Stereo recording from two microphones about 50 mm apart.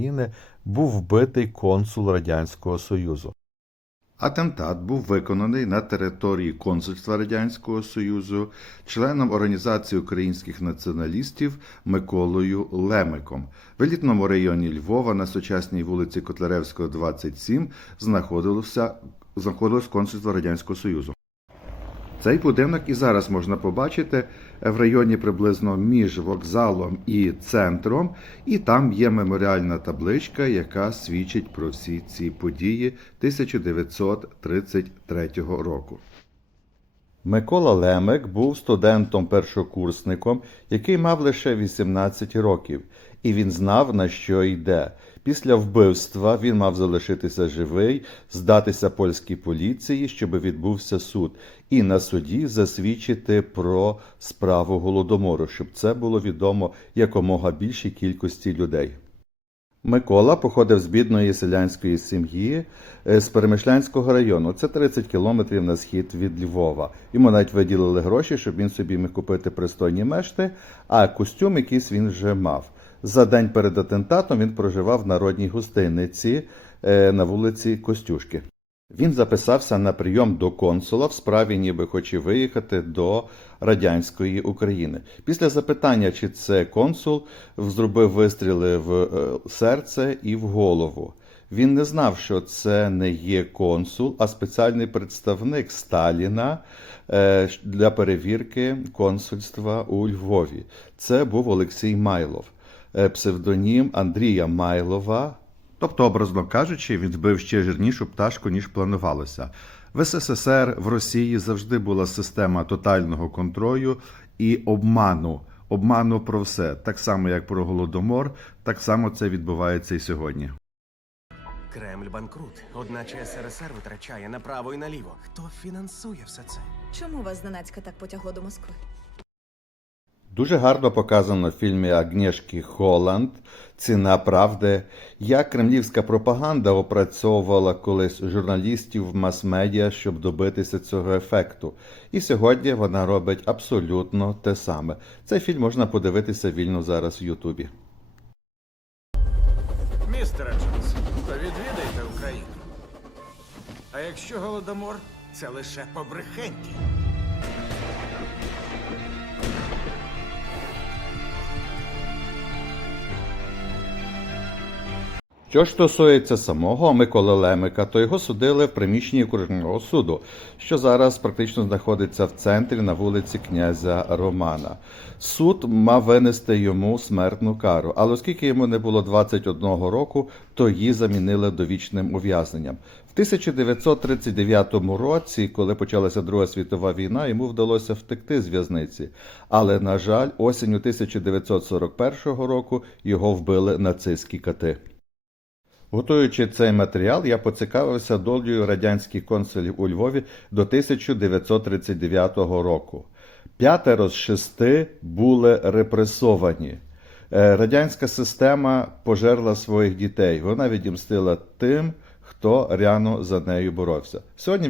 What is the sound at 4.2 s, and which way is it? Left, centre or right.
Speech, left.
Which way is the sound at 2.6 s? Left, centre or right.
Centre.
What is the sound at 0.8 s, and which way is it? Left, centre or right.
Speech, centre.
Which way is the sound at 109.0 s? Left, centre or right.
Centre.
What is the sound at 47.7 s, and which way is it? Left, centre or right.
Speech, left.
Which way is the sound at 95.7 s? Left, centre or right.
Left.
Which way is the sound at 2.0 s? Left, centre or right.
Centre.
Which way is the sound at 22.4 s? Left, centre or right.
Centre.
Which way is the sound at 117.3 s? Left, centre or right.
Left.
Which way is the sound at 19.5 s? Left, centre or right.
Left.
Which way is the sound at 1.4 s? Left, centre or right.
Centre.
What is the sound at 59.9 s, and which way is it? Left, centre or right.
Speech, left.